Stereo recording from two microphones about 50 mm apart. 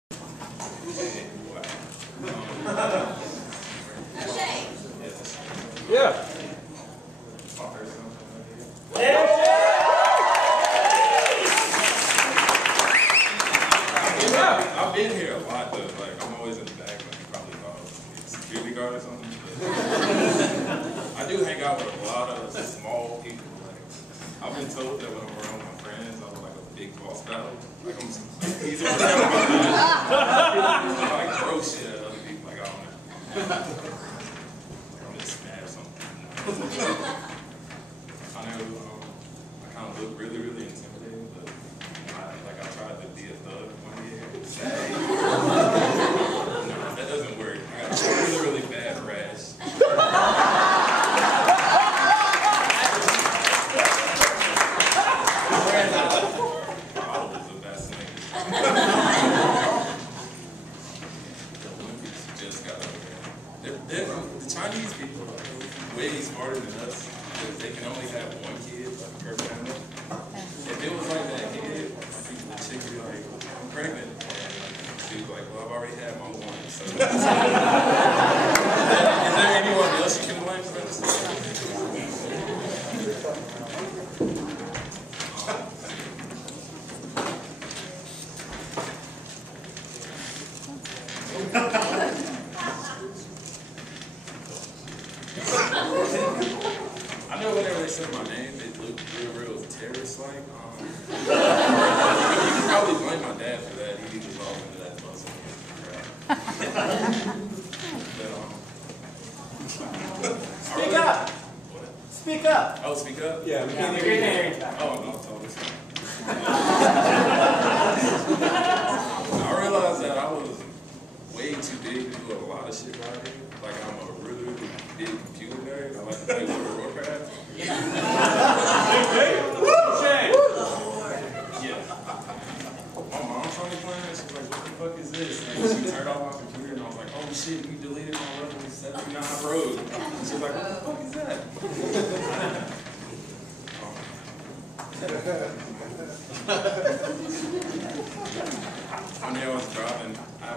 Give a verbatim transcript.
Yeah. Yeah, I've been here a lot though. Like I'm always in the back, like you probably thought I was a security guard or something. I do hang out with a lot of small people. Like I've been told that when I'm around my friends, I'm like a big boss battle. Like I'm like, easy to tell about that. Like throw shit at other people. Like I don't know. Like I'm just mad or something. I know um, I kind of look really, really intimidating, but I, like I tried to be a thug one year. No, that doesn't work. I got a really, really bad rash. Bottle is the best thing. The Olympics just got over there. They're, they're, the Chinese people are way smarter than us because they can only have one kid per family. If it was like that kid, the chick would be like, I'm pregnant. And she'd be like, well, I've already had my one. So. is, there, is there anyone else you can blame for this? I know whenever they said my name, it looked real, real terrorist-like. Um, you can probably blame my dad for that. He was all into that Muslim crap. But, um, speak up! What? Speak up! Oh, speak up? Yeah, we can't hear you. Oh, no, totally. I realized that I was way too big to do a lot of shit right here. Like, I'm a really, really big computer nerd. I like to play World of Warcraft. Yeah. My mom's trying to play it. She's like, what the fuck is this? And she turned off my computer and I was like, oh shit, you deleted my level seventy-nine road. And she's like, what the fuck is that? One day I was driving. I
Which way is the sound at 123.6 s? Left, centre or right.
Centre.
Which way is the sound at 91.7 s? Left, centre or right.
Right.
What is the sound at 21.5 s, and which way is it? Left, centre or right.
Speech, centre.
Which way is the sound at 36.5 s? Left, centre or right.
Right.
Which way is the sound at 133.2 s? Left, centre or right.
Centre.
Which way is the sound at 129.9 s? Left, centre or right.
Right.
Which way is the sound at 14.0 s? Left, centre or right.
Left.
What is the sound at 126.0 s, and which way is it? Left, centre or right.
A man's voice, centre.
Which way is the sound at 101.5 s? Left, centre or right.
Centre.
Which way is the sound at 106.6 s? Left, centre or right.
Centre.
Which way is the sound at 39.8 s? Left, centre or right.
Centre.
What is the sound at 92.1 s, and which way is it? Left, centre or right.
Clip-clop, centre.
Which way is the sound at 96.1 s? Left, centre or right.
Centre.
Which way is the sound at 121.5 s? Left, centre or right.
Centre.